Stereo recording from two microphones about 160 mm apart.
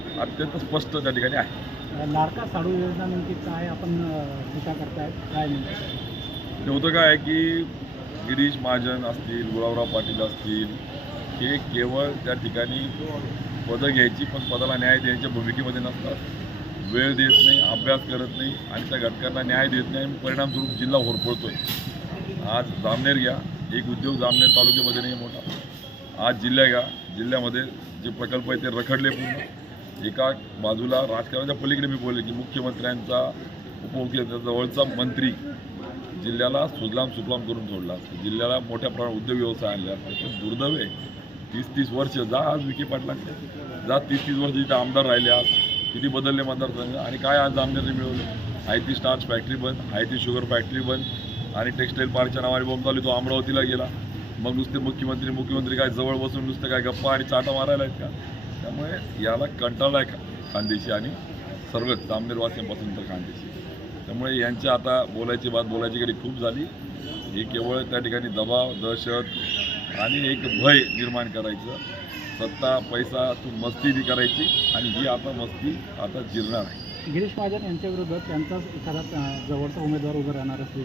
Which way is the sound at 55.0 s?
20° left (ahead or behind).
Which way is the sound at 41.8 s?
20° left (ahead or behind).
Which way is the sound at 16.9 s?
20° left (ahead or behind).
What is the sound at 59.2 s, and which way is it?
Speech, 20° left (ahead or behind).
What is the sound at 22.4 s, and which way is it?
A man's voice, 20° left (ahead or behind).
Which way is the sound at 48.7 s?
20° left (ahead or behind).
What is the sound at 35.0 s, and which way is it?
A man's voice, 20° left (ahead or behind).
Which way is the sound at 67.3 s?
20° left (ahead or behind).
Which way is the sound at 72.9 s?
20° left (ahead or behind).